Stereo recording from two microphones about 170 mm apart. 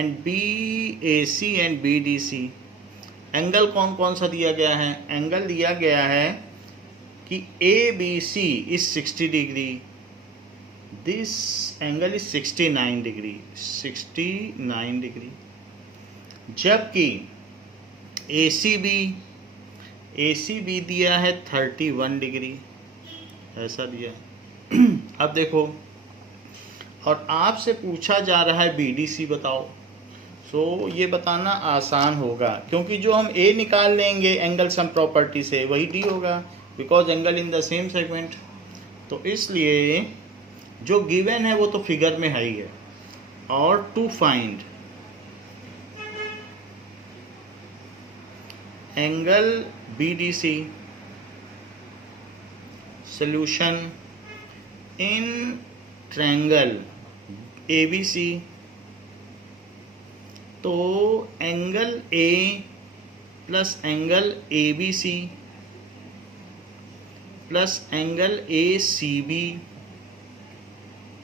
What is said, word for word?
And B A C and B D C angle कौन कौन सा दिया गया है? एंगल दिया गया है कि A B C is sixty degree, this angle is sixty nine degree, sixty nine degree, जबकि ए सी बी ए सी बी दिया है थर्टी वन डिग्री, ऐसा दिया है। अब देखो, और आपसे पूछा जा रहा है बी डी सी बताओ, सो so, ये बताना आसान होगा क्योंकि जो हम ए निकाल लेंगे एंगल सम प्रॉपर्टी से वही डी होगा, because angle in the same segment. तो इसलिए जो गिवन है वो तो फिगर में है ही है। और to find angle B D C solution in triangle A B C, तो angle A plus angle A B C plus angle A C B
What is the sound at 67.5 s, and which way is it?
Speech, 55° right (ahead or behind).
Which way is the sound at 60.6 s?
50° right (ahead or behind).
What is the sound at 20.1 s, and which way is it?
Speech, 60° right (ahead or behind).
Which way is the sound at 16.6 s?
60° right (ahead or behind).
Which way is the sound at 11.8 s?
60° right (ahead or behind).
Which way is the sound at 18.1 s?
55° right (ahead or behind).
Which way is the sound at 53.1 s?
55° right (ahead or behind).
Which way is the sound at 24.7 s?
45° right (ahead or behind).